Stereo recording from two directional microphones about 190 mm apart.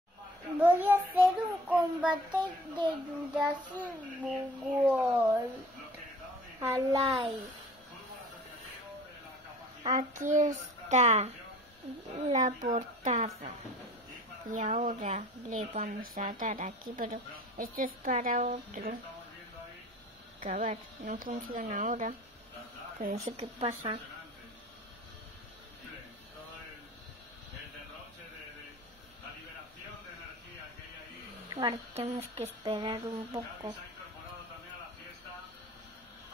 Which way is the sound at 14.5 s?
40° right (ahead or behind).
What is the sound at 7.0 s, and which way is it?
Speech, 30° right (ahead or behind).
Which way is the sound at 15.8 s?
50° right (ahead or behind).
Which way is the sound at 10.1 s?
40° right (ahead or behind).